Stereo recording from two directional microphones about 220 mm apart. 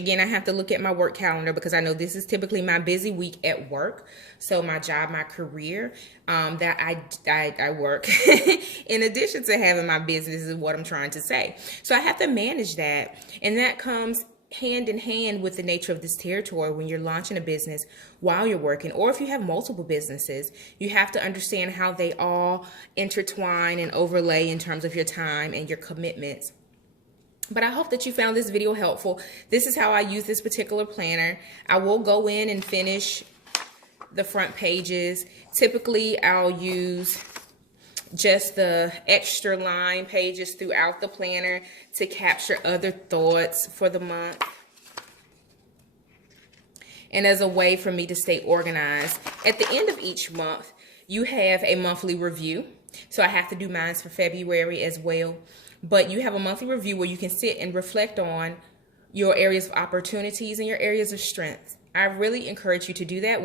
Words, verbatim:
Again, I have to look at my work calendar because I know this is typically my busy week at work. So my job, my career, um, that I, I, I work in addition to having my business is what I'm trying to say. So I have to manage that. And that comes hand in hand with the nature of this territory when you're launching a business while you're working, or if you have multiple businesses, you have to understand how they all intertwine and overlay in terms of your time and your commitments. But I hope that you found this video helpful. This is how I use this particular planner. I will go in and finish the front pages. Typically, I'll use just the extra line pages throughout the planner to capture other thoughts for the month, and as a way for me to stay organized. At the end of each month, you have a monthly review. So I have to do mine for February as well. But you have a monthly review where you can sit and reflect on your areas of opportunities and your areas of strength. I really encourage you to do that.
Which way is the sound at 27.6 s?
50° right (ahead or behind).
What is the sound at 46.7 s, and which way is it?
Speech, 50° right (ahead or behind).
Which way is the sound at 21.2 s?
45° right (ahead or behind).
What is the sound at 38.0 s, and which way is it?
A woman's voice, 50° right (ahead or behind).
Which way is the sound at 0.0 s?
50° right (ahead or behind).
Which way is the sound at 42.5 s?
50° right (ahead or behind).